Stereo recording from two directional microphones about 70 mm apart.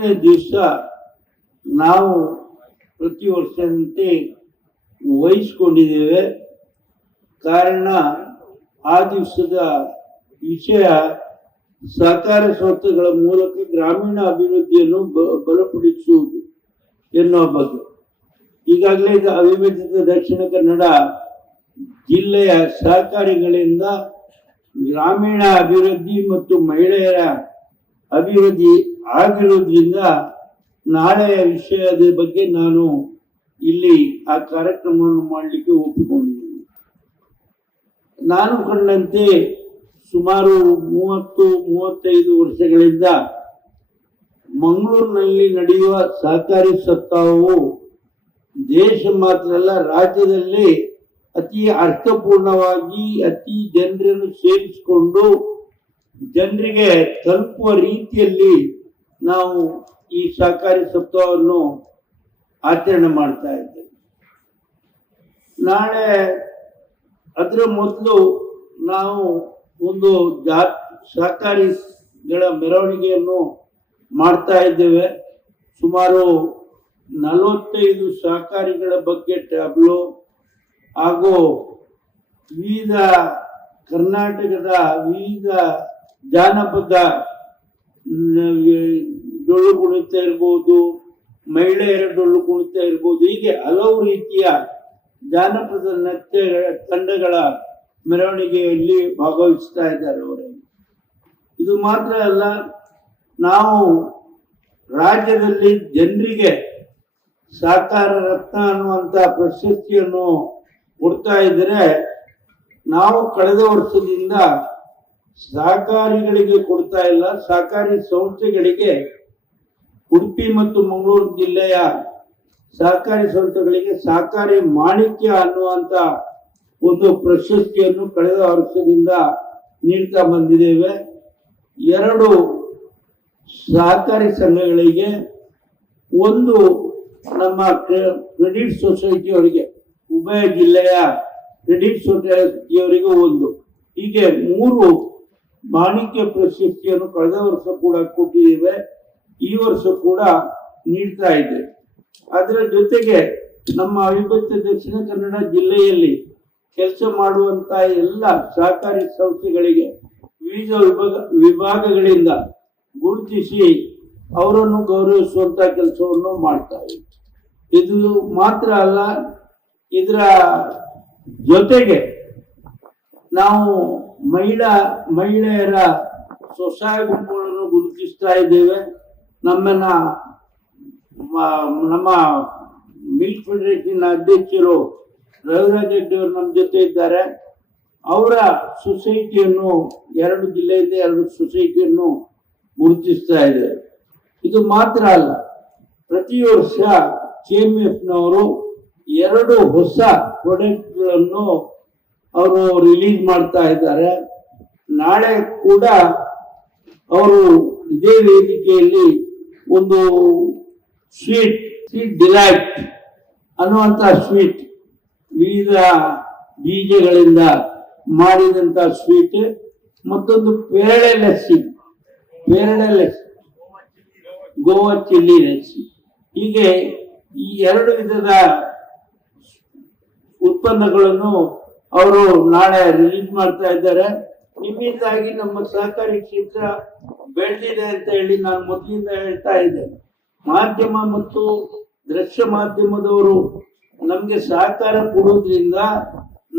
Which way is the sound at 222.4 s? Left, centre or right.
Right.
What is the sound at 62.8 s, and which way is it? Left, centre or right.
A man's voice, right.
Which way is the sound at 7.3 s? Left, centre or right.
Right.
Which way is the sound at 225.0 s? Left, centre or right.
Right.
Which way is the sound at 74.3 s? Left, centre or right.
Right.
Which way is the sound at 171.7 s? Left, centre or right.
Right.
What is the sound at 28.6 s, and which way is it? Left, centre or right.
A man's voice, right.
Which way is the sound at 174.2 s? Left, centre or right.
Right.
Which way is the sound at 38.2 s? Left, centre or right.
Right.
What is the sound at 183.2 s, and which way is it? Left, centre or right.
A man's voice, right.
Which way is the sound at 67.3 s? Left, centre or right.
Right.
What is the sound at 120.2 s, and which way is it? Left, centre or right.
A man's voice, right.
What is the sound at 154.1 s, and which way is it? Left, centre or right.
Speech, right.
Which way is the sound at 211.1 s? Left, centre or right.
Right.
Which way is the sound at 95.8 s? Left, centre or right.
Right.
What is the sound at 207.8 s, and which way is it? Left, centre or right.
A man's voice, right.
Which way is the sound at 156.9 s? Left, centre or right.
Right.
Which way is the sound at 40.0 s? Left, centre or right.
Right.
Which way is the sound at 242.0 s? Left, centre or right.
Right.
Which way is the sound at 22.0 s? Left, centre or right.
Right.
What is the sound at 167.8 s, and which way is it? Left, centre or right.
A man's voice, right.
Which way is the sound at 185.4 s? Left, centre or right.
Right.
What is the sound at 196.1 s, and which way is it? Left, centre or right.
A man's voice, right.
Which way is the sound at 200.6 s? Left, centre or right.
Right.